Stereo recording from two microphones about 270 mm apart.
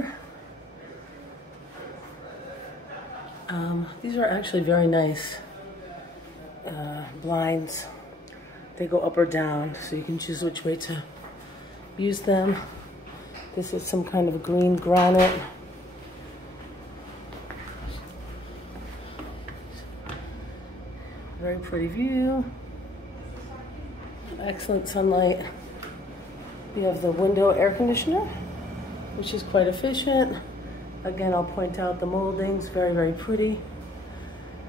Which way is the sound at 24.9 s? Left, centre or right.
Centre.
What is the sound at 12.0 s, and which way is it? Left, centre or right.
Speech, centre.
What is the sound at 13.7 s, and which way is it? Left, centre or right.
Speech, centre.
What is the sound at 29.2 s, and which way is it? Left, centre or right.
A woman's voice, centre.